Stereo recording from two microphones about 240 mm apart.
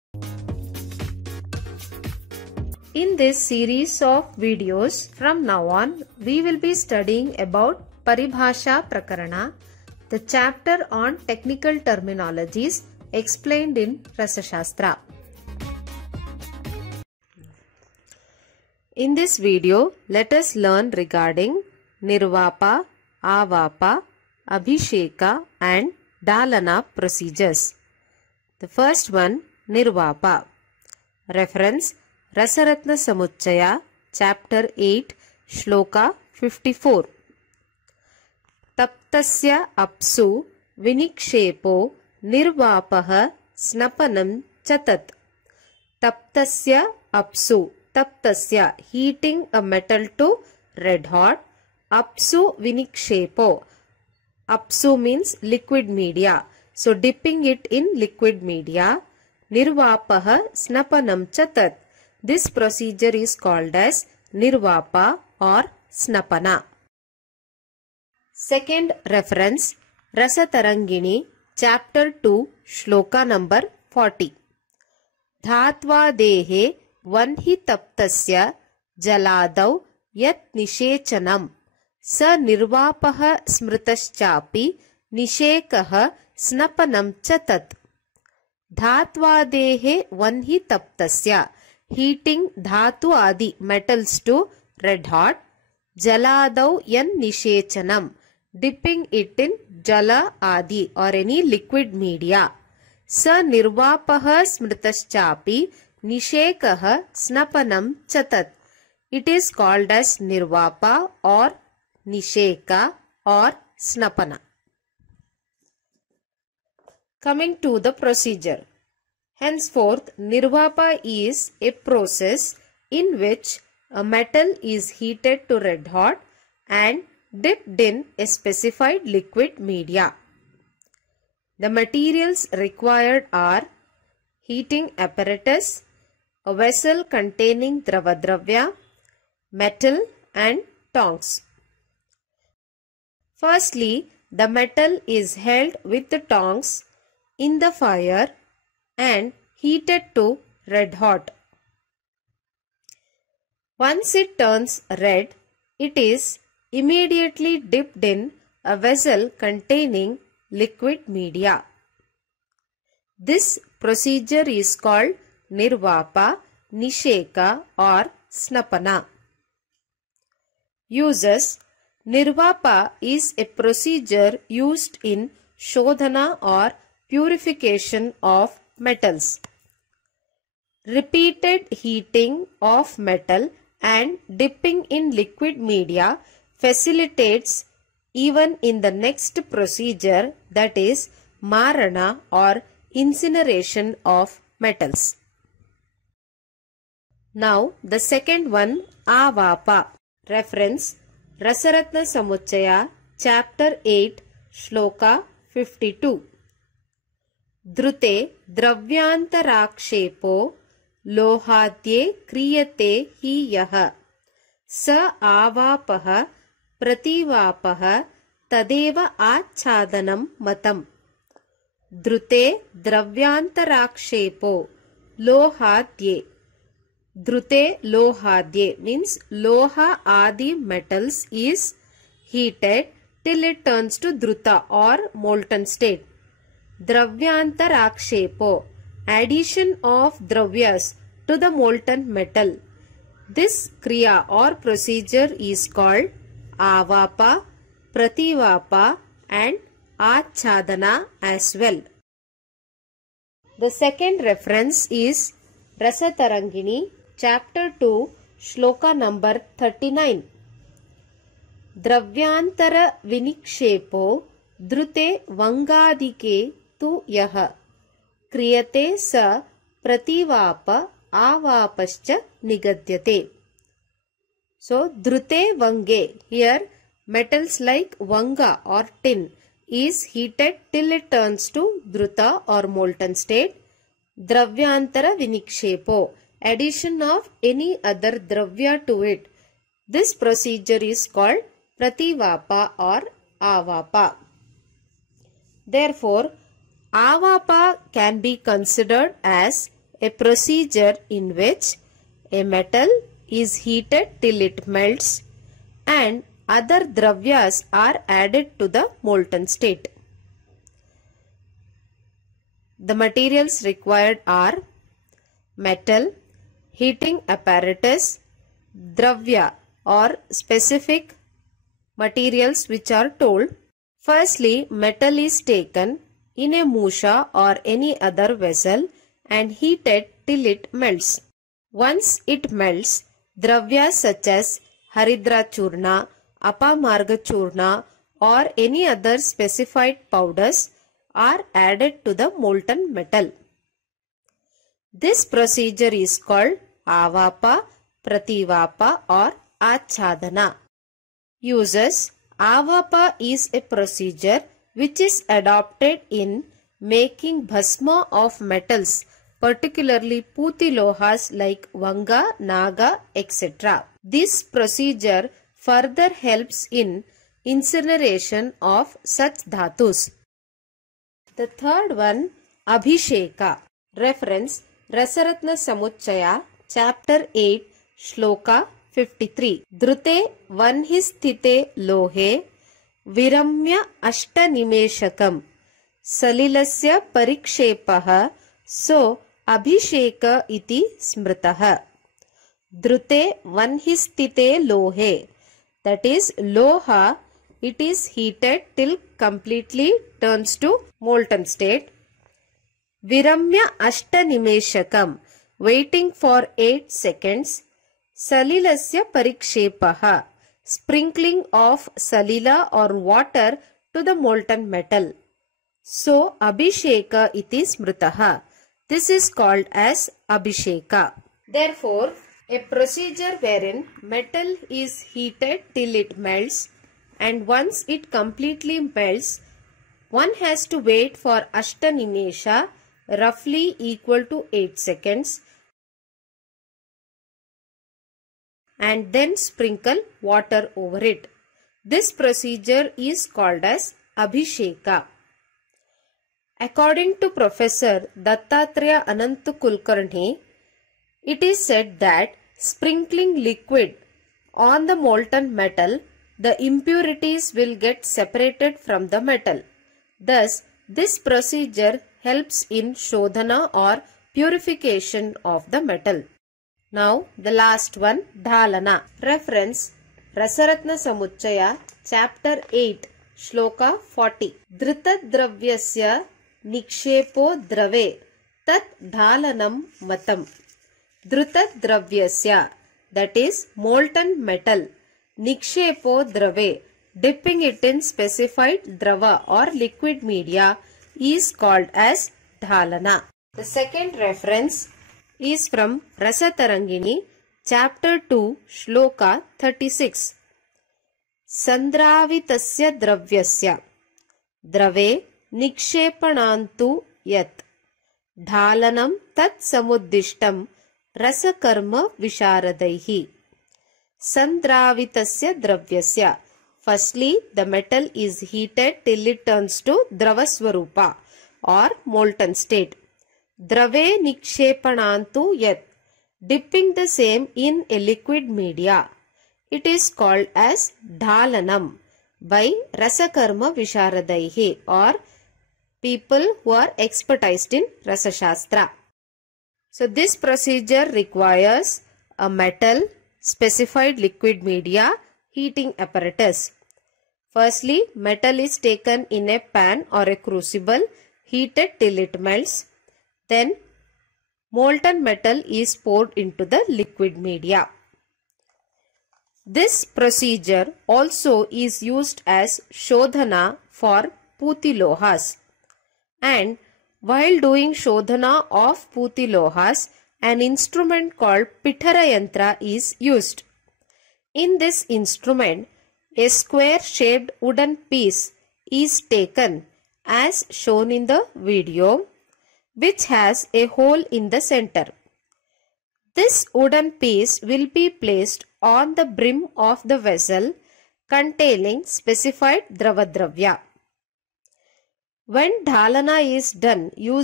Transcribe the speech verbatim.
In this series of videos, from now on, we will be studying about Paribhasha Prakarana, the chapter on technical terminologies explained in Rasashastra. In this video, let us learn regarding Nirvapa, Avapa, Abhisheka and Dalana procedures. The first one, Nirvapa. Reference Rasaratna Samuchaya, chapter eight, Shloka fifty-four. Taptasya apsu vinikshepo nirvapaha snapanam chatat. Taptasya apsu. Taptasya, heating a metal to red hot. Apsu vinikshepo. Apsu means liquid media. So dipping it in liquid media. Nirvapaha snapanam chatat. This procedure is called as Nirvapa or Snapana. Second reference, Rasatarangini, chapter two, Shloka number forty. Dhatva dehe vanhi taptasya jaladau yat nishechanam sa nirvapaha smritaschapi nishekaha snapanam chatat. Dhatva dehe vanhi taptasya, heating dhatu adi metals to red hot. Jaladau yan nishechanam, dipping it in jala adi or any liquid media. Sa nirvapaha smritaschapi nishekaha snapanam chatat. It is called as nirvapa or nisheka or snapana. Coming to the procedure. Henceforth, Nirvapa is a process in which a metal is heated to red hot and dipped in a specified liquid media. The materials required are heating apparatus, a vessel containing dravadravya, metal and tongs. Firstly, the metal is held with the tongs in the fire and heated to red hot. Once it turns red, it is immediately dipped in a vessel containing liquid media. This procedure is called Nirvapa, Nisheka or Snapana. Uses. Nirvapa is a procedure used in Shodhana or purification of metals. Repeated heating of metal and dipping in liquid media facilitates even in the next procedure, that is Marana or incineration of metals. Now the second one, Avapa. Reference Rasaratna Samuchaya, chapter eight, shloka fifty-two. Drute dravyantarakshepo lohadye kriyate hi yaha sa avapaha prativapaha tadeva achchadanam matam. Drute dravyantarakshepo lohadye. Drute lohadye means loha adi metals is heated till it turns to druta or molten state. Dravyantarakshepo, addition of dravyas to the molten metal. This kriya or procedure is called avapa, prativapa and achchadana as well. The second reference is Rasatarangini, chapter two, shloka number thirty-nine. Dravyantara vinikshepo drute vangadike tu yaha kriyate sa prativapa avapascha nigadyate. So, drute vange, here metals like vanga or tin is heated till it turns to druta or molten state. Dravyantara vinikshepo, addition of any other dravya to it. This procedure is called prativapa or avapa. Therefore, avapa can be considered as a procedure in which a metal is heated till it melts and other dravyas are added to the molten state. The materials required are metal, heating apparatus, dravya or specific materials which are told. Firstly, metal is taken in a musha or any other vessel and heated till it melts. Once it melts, dravyas such as haridra churna, apamarga churna or any other specified powders are added to the molten metal. This procedure is called avapa, prativapa or achadana. Uses: avapa is a procedure which is adopted in making bhasma of metals, particularly puti lohas like vanga, naga, et cetera. This procedure further helps in incineration of such dhatus. The third one, Abhisheka. Reference, Rasaratna Samuchaya, chapter eight, shloka fifty-three. Drute vanhisthite lohe viramya ashtanimeshakam salilasya parikshepaha so abhisheka iti smritaha. Drute vanhisthite lohe, that is loha, it is heated till completely turns to molten state. Viramya ashtanimeshakam, waiting for eight seconds. Salilasya parikshepaha, sprinkling of salila or water to the molten metal. So abhisheka iti smritaha. This is called as abhisheka. Therefore, a procedure wherein metal is heated till it melts, and once it completely melts, one has to wait for ashtanimesha, roughly equal to eight seconds, and then sprinkle water over it. This procedure is called as abhisheka. According to Professor Dattatreya Ananta Kulkarni, it is said that sprinkling liquid on the molten metal, the impurities will get separated from the metal. Thus, this procedure helps in shodhana or purification of the metal. Now, the last one, dhalana. Reference, Rasaratna Samuchaya, chapter eight, shloka forty. Dhritat dravyasya nikshepo drave tat dhalanam matam. Dhritat dravyasya, that is molten metal, nikshepo drave, dipping it in specified drava or liquid media, is called as dhalana. The second reference is from Rasatarangini, chapter two, shloka thirty-six. Sandravitasya dravyasya drave nikshepanantu yat dhalanam tat samuddishtam rasakarma visharadaihi. Sandravitasya dravyasya. Firstly, the metal is heated till it turns to dravaswarupa or molten state. Drave nikshepanantu yat, dipping the same in a liquid media. It is called as dhalanam by rasakarma visharadaihi or people who are expertised in rasashastra. So this procedure requires a metal, specified liquid media, heating apparatus. Firstly, metal is taken in a pan or a crucible, heated till it melts. Then, molten metal is poured into the liquid media. This procedure also is used as shodhana for puti lohas. And while doing shodhana of puti lohas, an instrument called Pithara yantra is used. In this instrument, a square-shaped wooden piece is taken as shown in the video, which has a hole in the center. This wooden piece will be placed on the brim of the vessel containing specified dravadravya. When dhalana is done using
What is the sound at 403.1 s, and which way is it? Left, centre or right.
A woman's voice, left.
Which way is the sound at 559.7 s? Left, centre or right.
Left.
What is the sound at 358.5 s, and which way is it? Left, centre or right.
Speech, left.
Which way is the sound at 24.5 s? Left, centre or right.
Left.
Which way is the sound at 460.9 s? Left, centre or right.
Left.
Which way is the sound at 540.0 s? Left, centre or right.
Left.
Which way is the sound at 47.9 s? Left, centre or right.
Left.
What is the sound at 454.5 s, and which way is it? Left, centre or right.
A woman's voice, left.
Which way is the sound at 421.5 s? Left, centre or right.
Left.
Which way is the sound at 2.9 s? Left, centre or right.
Left.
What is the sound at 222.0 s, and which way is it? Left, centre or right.
Speech, left.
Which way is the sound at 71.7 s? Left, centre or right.
Left.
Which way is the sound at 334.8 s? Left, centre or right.
Left.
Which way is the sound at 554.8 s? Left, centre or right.
Left.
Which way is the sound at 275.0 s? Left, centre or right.
Left.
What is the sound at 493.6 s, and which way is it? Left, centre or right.
A woman's voice, left.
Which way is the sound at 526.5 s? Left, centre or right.
Left.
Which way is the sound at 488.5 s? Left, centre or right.
Left.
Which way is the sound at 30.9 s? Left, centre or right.
Left.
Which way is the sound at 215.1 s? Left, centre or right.
Left.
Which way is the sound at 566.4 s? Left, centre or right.
Left.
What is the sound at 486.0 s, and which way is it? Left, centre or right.
Speech, left.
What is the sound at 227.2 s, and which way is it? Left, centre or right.
A woman's voice, left.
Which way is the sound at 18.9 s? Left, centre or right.
Left.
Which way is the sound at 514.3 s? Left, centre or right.
Left.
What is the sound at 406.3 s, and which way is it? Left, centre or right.
Speech, left.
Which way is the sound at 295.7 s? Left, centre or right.
Left.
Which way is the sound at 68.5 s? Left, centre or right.
Left.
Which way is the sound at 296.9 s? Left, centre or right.
Left.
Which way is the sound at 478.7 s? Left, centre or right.
Left.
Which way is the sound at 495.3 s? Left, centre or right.
Left.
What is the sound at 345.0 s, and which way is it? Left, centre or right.
A woman's voice, left.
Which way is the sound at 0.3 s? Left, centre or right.
Centre.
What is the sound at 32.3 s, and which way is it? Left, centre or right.
A woman's voice, left.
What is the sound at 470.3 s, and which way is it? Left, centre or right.
Speech, left.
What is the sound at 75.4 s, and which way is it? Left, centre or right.
A woman's voice, left.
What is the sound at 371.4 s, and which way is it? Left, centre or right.
A woman's voice, left.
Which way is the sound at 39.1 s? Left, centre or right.
Left.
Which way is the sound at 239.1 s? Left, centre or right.
Left.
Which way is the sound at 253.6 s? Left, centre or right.
Left.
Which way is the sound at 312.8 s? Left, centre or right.
Left.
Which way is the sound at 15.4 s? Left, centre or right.
Centre.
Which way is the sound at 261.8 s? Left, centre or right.
Left.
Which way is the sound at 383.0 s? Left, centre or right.
Left.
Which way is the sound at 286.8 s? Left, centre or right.
Left.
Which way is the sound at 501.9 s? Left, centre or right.
Left.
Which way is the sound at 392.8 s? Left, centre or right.
Left.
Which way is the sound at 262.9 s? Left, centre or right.
Left.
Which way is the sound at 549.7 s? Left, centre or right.
Left.